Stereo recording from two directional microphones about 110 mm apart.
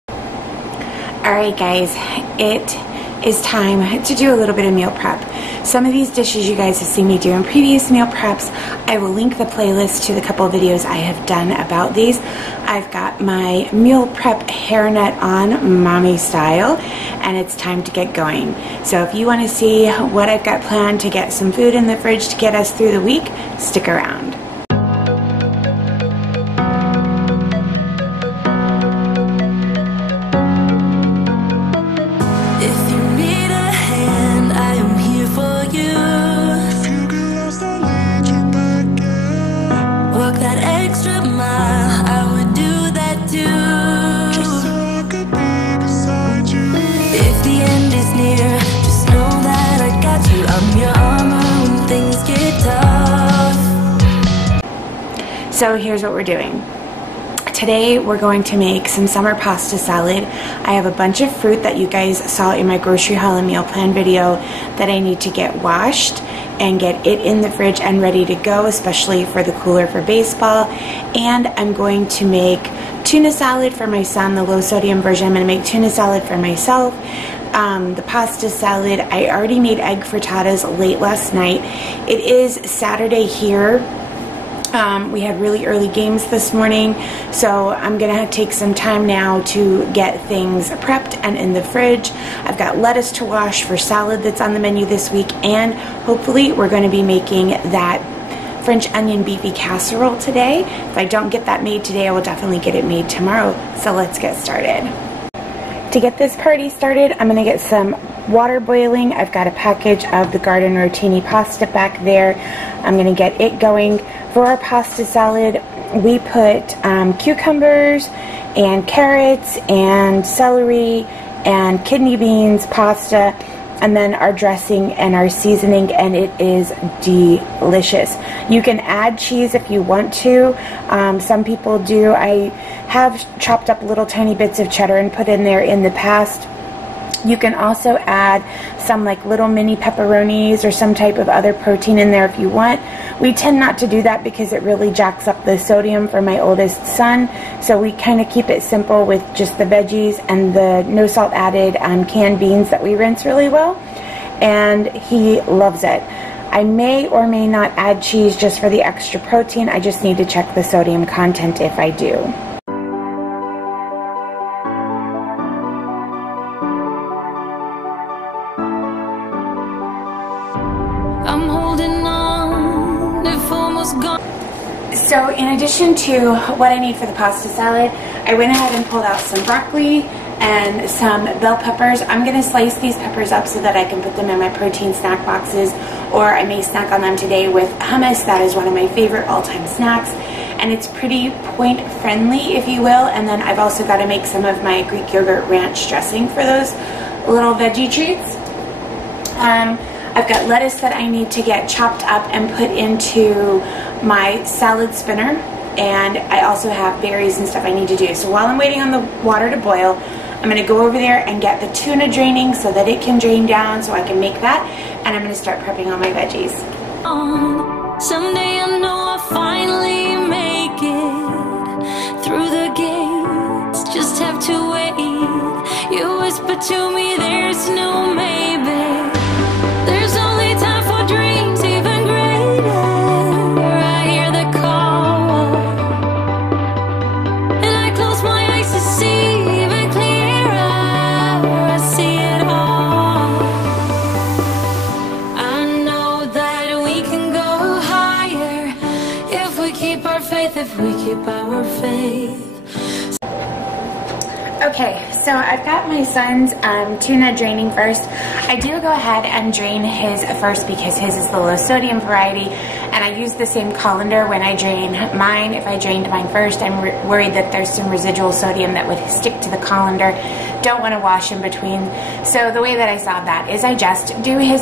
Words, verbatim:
Alright guys, it is time to do a little bit of meal prep. Some of these dishes you guys have seen me do in previous meal preps. I will link the playlist to the couple of videos I have done about these. I've got my meal prep hairnet on, mommy style, and it's time to get going. So if you want to see what I've got planned to get some food in the fridge to get us through the week, stick around. So here's what we're doing. Today we're going to make some summer pasta salad. I have a bunch of fruit that you guys saw in my grocery haul and meal plan video that I need to get washed and get it in the fridge and ready to go, especially for the cooler for baseball. And I'm going to make tuna salad for my son, the low sodium version. I'm going to make tuna salad for myself. Um, the pasta salad, I already made egg frittatas late last night. It is Saturday here. Um, we had really early games this morning, so I'm going to take some time now to get things prepped and in the fridge. I've got lettuce to wash for salad that's on the menu this week, and hopefully we're going to be making that French onion beefy casserole today. If I don't get that made today, I will definitely get it made tomorrow, so let's get started. To get this party started, I'm going to get some water boiling. I've got a package of the Garden Rotini pasta back there. I'm going to get it going. For our pasta salad, we put um, cucumbers and carrots and celery and kidney beans, pasta, and then our dressing and our seasoning, and it is delicious. You can add cheese if you want to. Um, some people do. I have chopped up little tiny bits of cheddar and put in there in the past. You can also add some like little mini pepperonis or some type of other protein in there if you want. We tend not to do that because it really jacks up the sodium for my oldest son. So we kind of keep it simple with just the veggies and the no salt added um, canned beans that we rinse really well. And he loves it. I may or may not add cheese just for the extra protein. I just need to check the sodium content if I do. So in addition to what I need for the pasta salad, I went ahead and pulled out some broccoli and some bell peppers. I'm going to slice these peppers up so that I can put them in my protein snack boxes, or I may snack on them today with hummus. That is one of my favorite all-time snacks, and it's pretty point friendly, if you will. And then I've also got to make some of my Greek yogurt ranch dressing for those little veggie treats. Um, I've got lettuce that I need to get chopped up and put into my salad spinner, and I also have berries and stuff I need to do. So while I'm waiting on the water to boil, I'm going to go over there and get the tuna draining so that it can drain down so I can make that, and I'm going to start prepping all my veggies. Someday I know I'll finally make it through the gates, just have to wait. You whisper to me there's no maybe. There's only time for dreams even greater. I hear the call, and I close my eyes to see even clearer. I see it all. I know that we can go higher if we keep our faith, if we keep our faith. Okay, so I've got my son's um, tuna draining first. I do go ahead and drain his first because his is the low sodium variety, and I use the same colander when I drain mine. If I drained mine first, I'm worried that there's some residual sodium that would stick to the colander. Don't want to wash in between. So the way that I solve that is I just do his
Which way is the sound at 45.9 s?
Centre (ahead or behind).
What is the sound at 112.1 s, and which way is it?
A woman's voice, 5° right (ahead or behind).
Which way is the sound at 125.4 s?
15° left (ahead or behind).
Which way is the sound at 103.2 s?
10° right (ahead or behind).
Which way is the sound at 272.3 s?
15° left (ahead or behind).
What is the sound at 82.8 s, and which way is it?
A woman's voice, centre (ahead or behind).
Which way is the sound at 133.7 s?
15° left (ahead or behind).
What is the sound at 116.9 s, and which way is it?
Speech, 15° left (ahead or behind).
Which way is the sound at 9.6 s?
5° left (ahead or behind).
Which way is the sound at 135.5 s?
5° left (ahead or behind).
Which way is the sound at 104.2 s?
Centre (ahead or behind).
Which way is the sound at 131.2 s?
10° left (ahead or behind).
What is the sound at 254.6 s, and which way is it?
A woman's voice, 15° left (ahead or behind).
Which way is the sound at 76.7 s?
Centre (ahead or behind).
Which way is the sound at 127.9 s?
15° left (ahead or behind).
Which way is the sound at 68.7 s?
Centre (ahead or behind).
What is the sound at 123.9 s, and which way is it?
A woman's voice, centre (ahead or behind).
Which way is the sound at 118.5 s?
10° left (ahead or behind).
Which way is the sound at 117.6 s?
Centre (ahead or behind).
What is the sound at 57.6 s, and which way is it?
A woman's voice, 5° left (ahead or behind).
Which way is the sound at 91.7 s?
10° right (ahead or behind).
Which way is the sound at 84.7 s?
Centre (ahead or behind).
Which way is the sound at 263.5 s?
20° left (ahead or behind).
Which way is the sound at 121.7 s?
15° left (ahead or behind).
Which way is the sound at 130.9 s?
5° right (ahead or behind).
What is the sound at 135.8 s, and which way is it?
A woman's voice, 10° right (ahead or behind).